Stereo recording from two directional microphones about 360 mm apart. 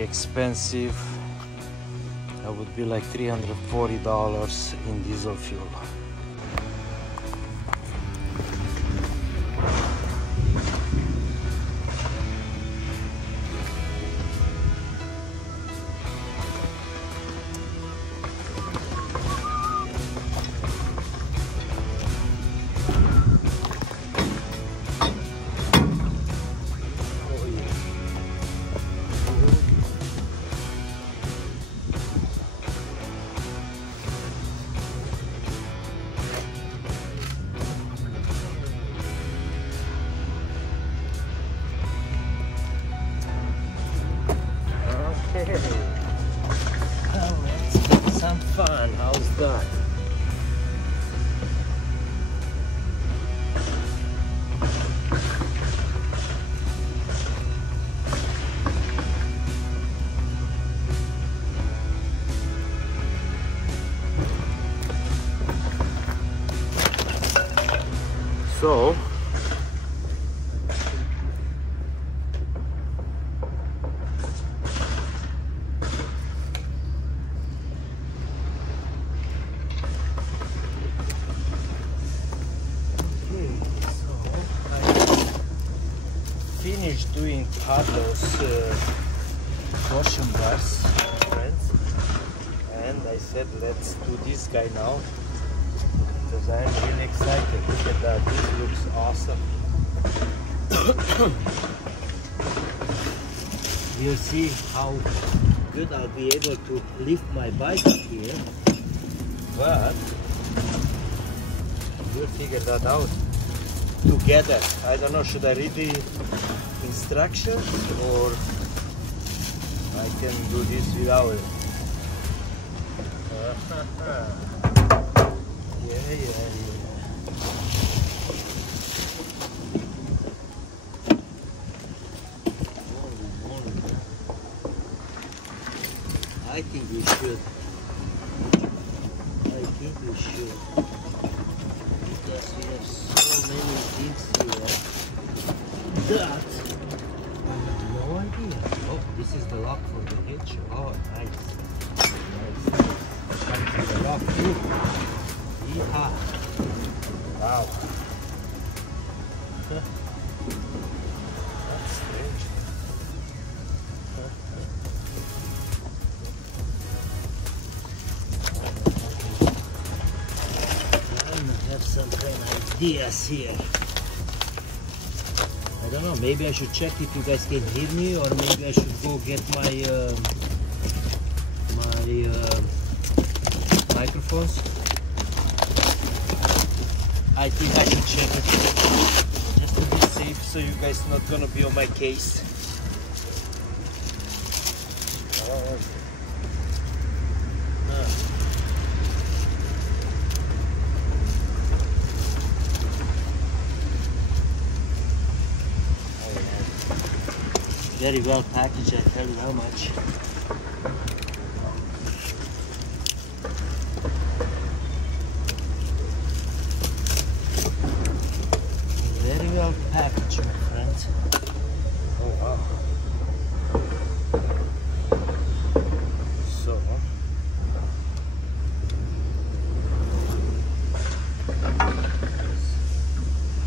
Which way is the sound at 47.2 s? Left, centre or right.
Centre.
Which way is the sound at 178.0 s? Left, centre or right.
Centre.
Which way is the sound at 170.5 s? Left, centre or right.
Centre.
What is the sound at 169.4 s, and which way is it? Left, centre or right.
Music, centre.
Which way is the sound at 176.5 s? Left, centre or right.
Centre.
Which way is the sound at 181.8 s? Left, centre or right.
Centre.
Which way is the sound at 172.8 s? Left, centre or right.
Centre.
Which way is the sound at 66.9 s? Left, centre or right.
Centre.